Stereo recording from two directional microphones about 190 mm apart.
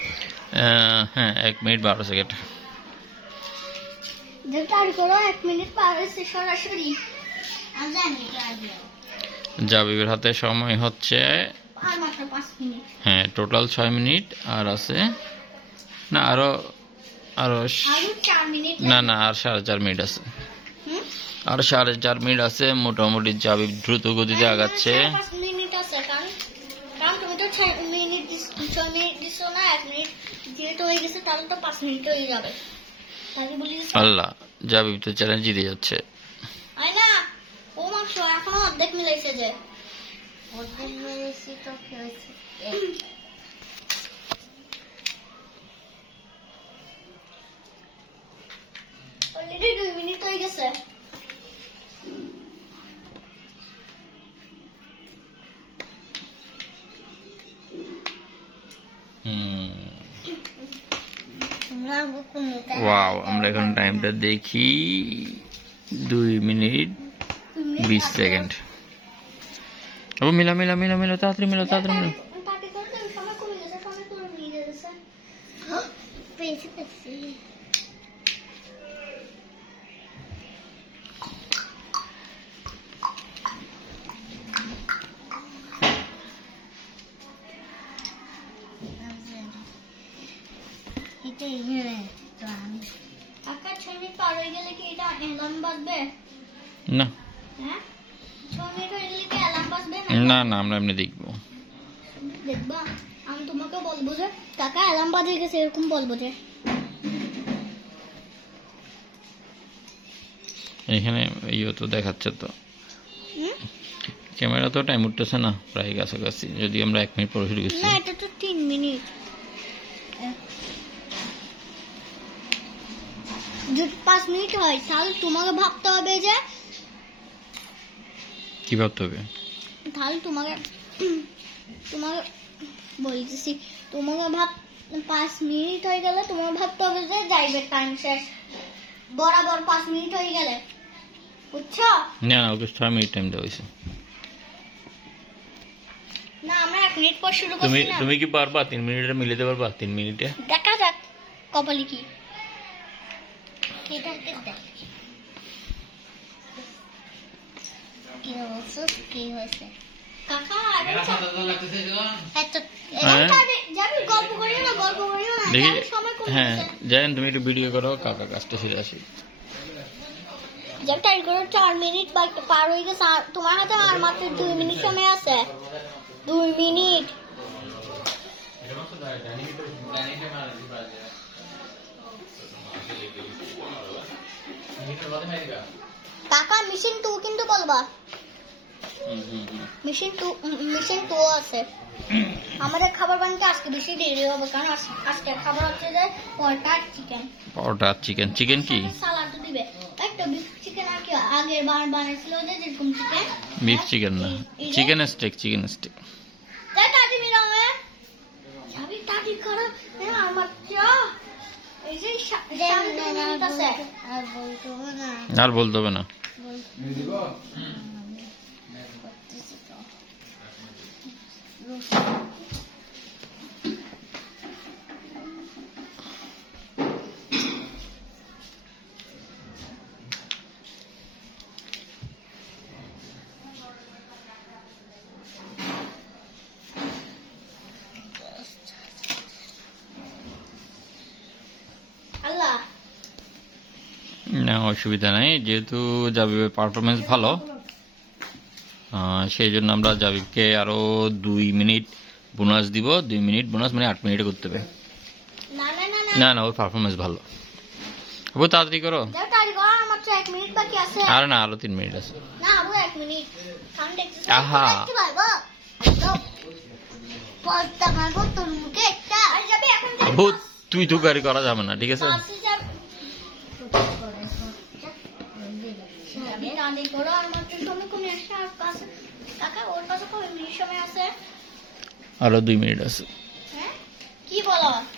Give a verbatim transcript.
হ্যাঁ এক মিনিট বারো সেকেন্ড জাবিবের হাতে সময় হচ্ছে হ্যাঁ টোটাল ছয় মিনিট আর আছে না আরো আরো না না আর সাড়ে চার মিনিট আছে আর সাড়ে চার মিনিট আছে মোটামুটি জাবিব দ্রুত গতিতে আগাচ্ছে আল্লাহ জাবিব তো চ্যালেঞ্জ জিতে যাচ্ছে দুই মিনিট হয়ে গেছে ওয়াও আমরা এখন টাইমটা দেখি দুই মিনিট বিশ সেকেন্ড ও মিলা মিলা মিলা মিলা তাড়াতাড়ি মিলা তাড়াতাড়ি মিলা না না না আমরা এমনি দেখবো দেখবা আমি তোমাকে বলবো যে কাকা অ্যালার্ম বাজে গেছে এরকম বলবো যে এখানে ইও তো দেখাচ্ছে তো ক্যামেরা তো টাইম উঠতেছে না প্রায় কাছাকাছি যদি আমরা এক মিনিট পরে শুরু করছি না এটা তো তিন মিনিট যদি পাঁচ মিনিট হয় তাহলে তোমাকে ভাবতে হবে যে কি ভাবতে হবে তাহলে তোমাকে তোমাকে বলতেছি তোমাকে ভাব পাঁচ মিনিট হয়ে গেলে তোমাকে ভাবতে হবে যে যাইবে টাইম শেষ বরাবর পাঁচ মিনিট হয়ে গেলে বুঝছো না না ওকে ছয় মিনিট টাইম দেওয়া হয়েছে না আমরা এক মিনিট পর শুরু করছি না তুমি কি পারবা তিন মিনিটে মিলাতে পারবা তিন মিনিটে দেখা যাক কপালে কি এটা দেখ কি হচ্ছে কি হচ্ছে কাকা এটা তো লাগতেছে এত এটা যাবি গল্প করিও না গল্প করিও না সময় কম হ্যাঁ জানেন তুমি একটু ভিডিও করো কাকা কাজটা শেষ আসি যা টাইম করো চার মিনিট পার হয়ে গেছে তোমার হাতে আর মাত্র দুই মিনিট সময় আছে দুই মিনিট কাকা মিশন টু কিন্তু বলবা মিশন টু মিশন টু আছে আমাদের খাবার বানাতে আজকে বেশি দেরি হবে কারণ আজকে খাবার হচ্ছে যে পরোটা চিকেন পরোটা চিকেন চিকেন কি সালাদ দিবে একটা বিফ চিকেন আর কি আগে বার বানাইছিল যে যেরকম চিকেন বিফ চিকেন না চিকেন স্টেক চিকেন স্টেক তাই তাজি মিলাও এ যাবি তাজি করো আর মাত্র এই যে শান্ত আছে আর বলতো না আর বলতো না দিব না অসুবিধা নাই যেহেতু জাবিবের পারফরমেন্স ভালো সেই জন্য আমরা জাবিবকে আরো দুই মিনিট বোনাস দিব দুই মিনিট বোনাস মানে আট মিনিটে করতে হবে না না ওর পারফরমেন্স ভালো ও তাড়াতাড়ি করো আর না আরো তিন মিনিট আছে আহা তুই তো গাড়ি করা যাবে না ঠিক আছে আরো দুই মিনিট আছে কি বলো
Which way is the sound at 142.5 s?
10° right (ahead or behind).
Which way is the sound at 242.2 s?
25° right (ahead or behind).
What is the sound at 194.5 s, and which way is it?
A woman's voice, 35° right (ahead or behind).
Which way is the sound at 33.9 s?
5° right (ahead or behind).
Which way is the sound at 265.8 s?
5° right (ahead or behind).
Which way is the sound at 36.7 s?
30° right (ahead or behind).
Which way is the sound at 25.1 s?
35° right (ahead or behind).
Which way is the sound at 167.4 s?
30° left (ahead or behind).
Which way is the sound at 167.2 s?
15° left (ahead or behind).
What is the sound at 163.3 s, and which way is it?
A child's voice, 20° right (ahead or behind).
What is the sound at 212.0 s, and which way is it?
Child singing, 25° right (ahead or behind).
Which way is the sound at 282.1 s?
50° right (ahead or behind).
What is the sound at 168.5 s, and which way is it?
Speech, 50° left (ahead or behind).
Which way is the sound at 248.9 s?
10° right (ahead or behind).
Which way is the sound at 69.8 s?
Centre (ahead or behind).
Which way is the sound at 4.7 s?
35° right (ahead or behind).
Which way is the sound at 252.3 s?
Centre (ahead or behind).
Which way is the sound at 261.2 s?
5° right (ahead or behind).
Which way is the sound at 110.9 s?
Centre (ahead or behind).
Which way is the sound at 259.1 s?
20° right (ahead or behind).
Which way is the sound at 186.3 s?
20° right (ahead or behind).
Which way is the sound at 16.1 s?
5° right (ahead or behind).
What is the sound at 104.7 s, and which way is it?
Speech, 30° right (ahead or behind).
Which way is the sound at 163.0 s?
20° left (ahead or behind).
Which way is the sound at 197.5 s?
Centre (ahead or behind).